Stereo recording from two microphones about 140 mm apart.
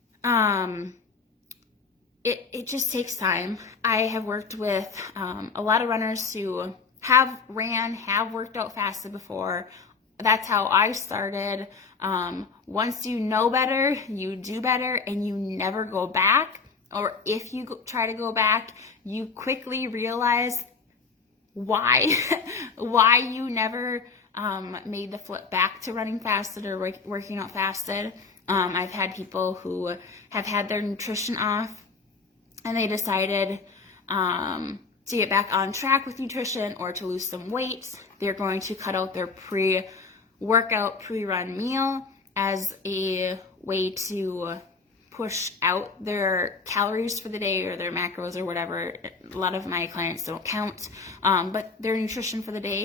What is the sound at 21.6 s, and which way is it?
A woman's voice, 20° right (ahead or behind).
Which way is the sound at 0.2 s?
20° right (ahead or behind).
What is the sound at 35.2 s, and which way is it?
A woman's voice, 20° right (ahead or behind).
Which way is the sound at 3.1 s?
20° right (ahead or behind).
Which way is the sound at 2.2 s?
20° right (ahead or behind).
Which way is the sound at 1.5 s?
20° right (ahead or behind).